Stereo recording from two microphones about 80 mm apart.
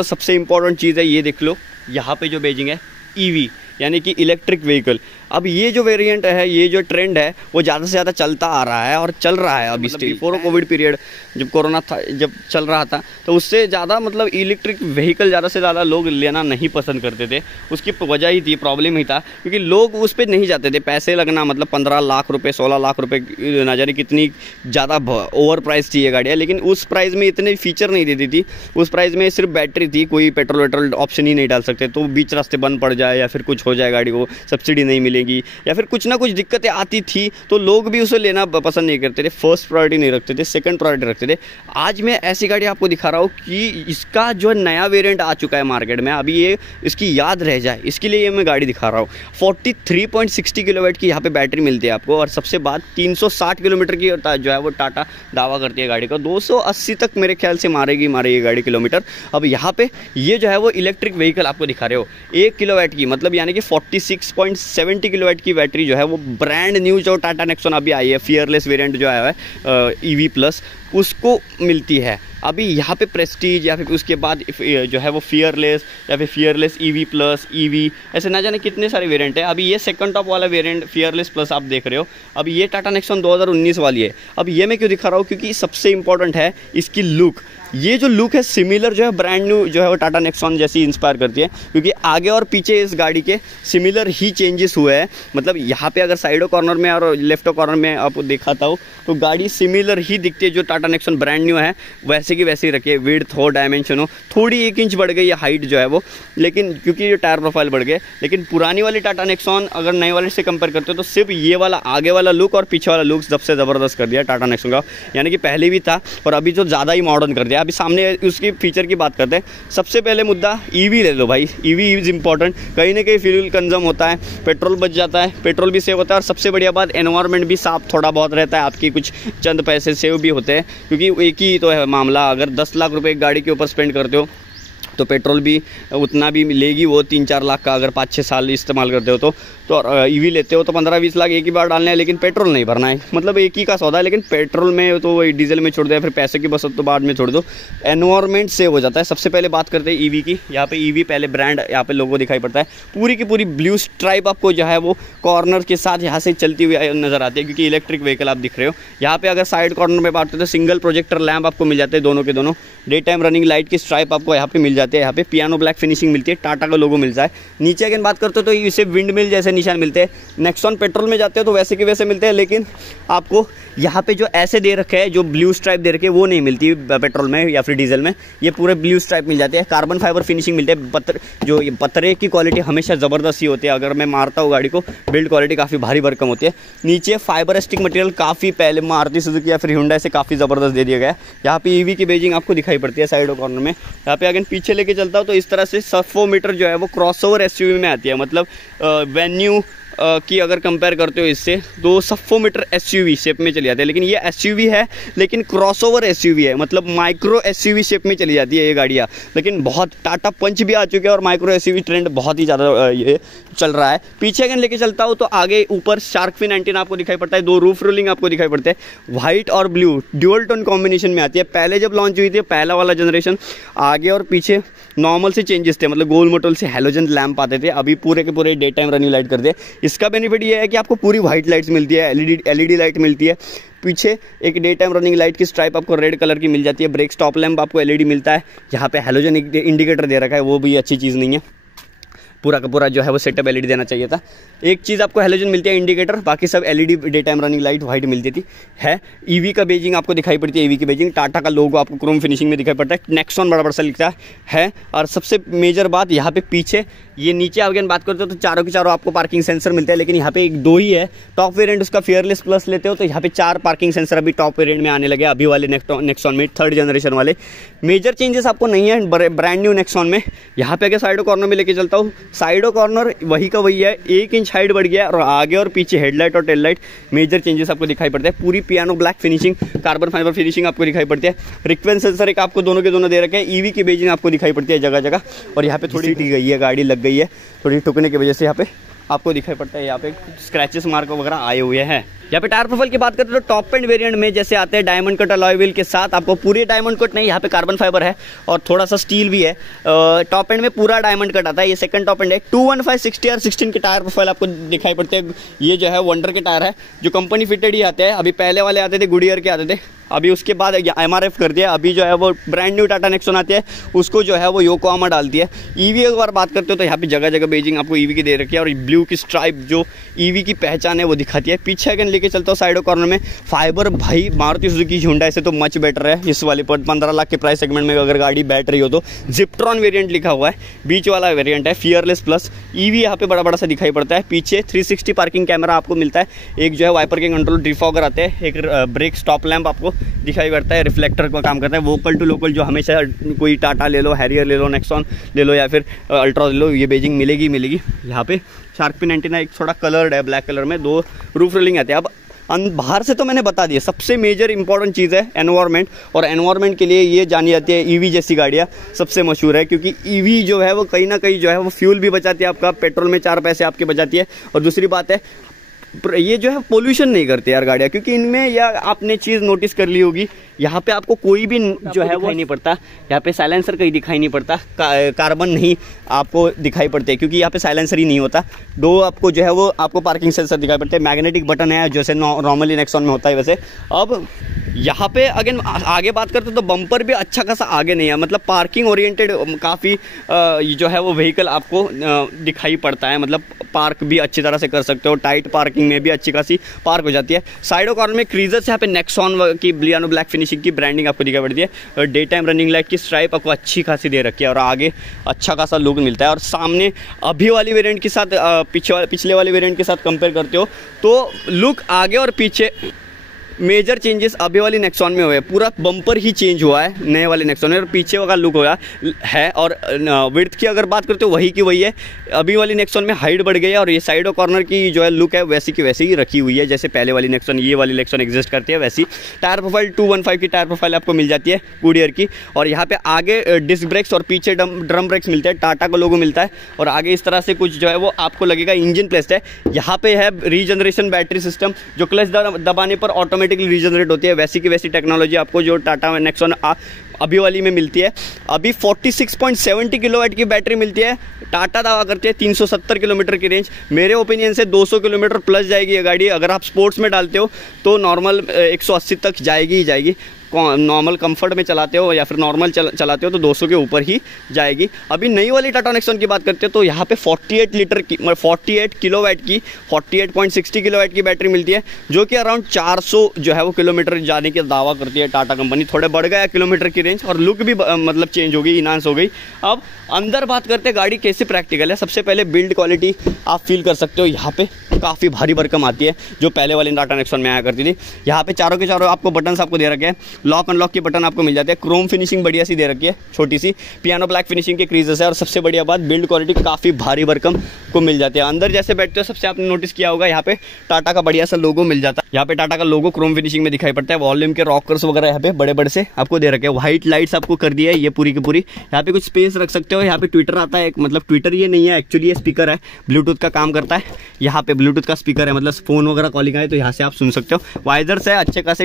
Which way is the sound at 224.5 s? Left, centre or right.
Centre.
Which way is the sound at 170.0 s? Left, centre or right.
Left.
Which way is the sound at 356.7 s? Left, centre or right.
Centre.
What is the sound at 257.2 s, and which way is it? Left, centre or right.
Speech, centre.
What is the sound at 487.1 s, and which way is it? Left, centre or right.
A man's voice, left.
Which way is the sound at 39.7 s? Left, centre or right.
Left.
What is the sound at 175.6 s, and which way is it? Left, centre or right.
Speech, left.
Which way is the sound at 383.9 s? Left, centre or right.
Left.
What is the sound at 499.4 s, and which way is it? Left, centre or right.
Speech, centre.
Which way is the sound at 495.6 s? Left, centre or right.
Left.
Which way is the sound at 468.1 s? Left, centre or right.
Left.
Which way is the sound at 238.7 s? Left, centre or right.
Left.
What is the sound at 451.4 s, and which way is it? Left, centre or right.
Speech, left.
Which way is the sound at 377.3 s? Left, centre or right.
Left.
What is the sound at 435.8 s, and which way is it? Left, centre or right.
Speech, left.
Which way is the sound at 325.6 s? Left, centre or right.
Left.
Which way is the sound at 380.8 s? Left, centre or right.
Left.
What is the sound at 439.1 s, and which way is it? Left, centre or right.
Speech, left.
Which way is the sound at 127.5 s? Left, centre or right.
Left.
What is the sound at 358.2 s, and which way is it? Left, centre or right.
Speech, left.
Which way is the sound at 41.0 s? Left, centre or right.
Left.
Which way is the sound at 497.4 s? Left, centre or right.
Left.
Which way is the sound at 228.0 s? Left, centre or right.
Left.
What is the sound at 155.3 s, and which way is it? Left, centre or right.
Speech, left.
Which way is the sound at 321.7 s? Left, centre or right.
Left.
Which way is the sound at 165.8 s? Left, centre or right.
Left.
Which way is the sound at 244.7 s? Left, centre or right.
Centre.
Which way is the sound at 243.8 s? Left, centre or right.
Left.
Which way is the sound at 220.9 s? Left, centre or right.
Left.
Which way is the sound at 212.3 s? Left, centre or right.
Centre.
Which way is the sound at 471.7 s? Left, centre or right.
Left.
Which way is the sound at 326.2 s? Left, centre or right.
Left.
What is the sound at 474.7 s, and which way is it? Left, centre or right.
Speech, left.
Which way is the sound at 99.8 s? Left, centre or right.
Centre.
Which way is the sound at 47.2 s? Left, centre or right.
Left.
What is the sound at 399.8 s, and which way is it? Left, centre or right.
Speech, left.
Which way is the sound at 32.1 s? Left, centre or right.
Left.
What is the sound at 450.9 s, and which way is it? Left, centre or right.
Speech, left.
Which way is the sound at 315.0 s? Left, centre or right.
Left.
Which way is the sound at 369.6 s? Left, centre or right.
Centre.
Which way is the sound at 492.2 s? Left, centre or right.
Left.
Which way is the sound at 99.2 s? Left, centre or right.
Left.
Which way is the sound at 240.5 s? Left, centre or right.
Left.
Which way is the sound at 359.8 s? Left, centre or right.
Left.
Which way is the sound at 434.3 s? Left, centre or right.
Left.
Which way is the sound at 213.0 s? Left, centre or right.
Centre.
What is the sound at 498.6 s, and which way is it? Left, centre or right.
Speech, left.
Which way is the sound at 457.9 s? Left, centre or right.
Left.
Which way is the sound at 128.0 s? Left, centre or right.
Left.